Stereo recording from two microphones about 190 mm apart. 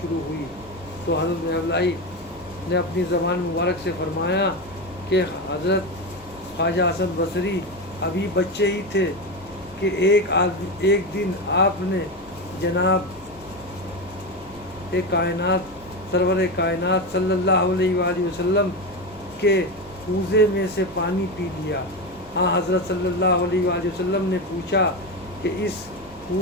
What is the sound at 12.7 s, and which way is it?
Speech, 65° left (ahead or behind).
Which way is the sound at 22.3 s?
65° left (ahead or behind).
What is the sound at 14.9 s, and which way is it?
Speech, 65° left (ahead or behind).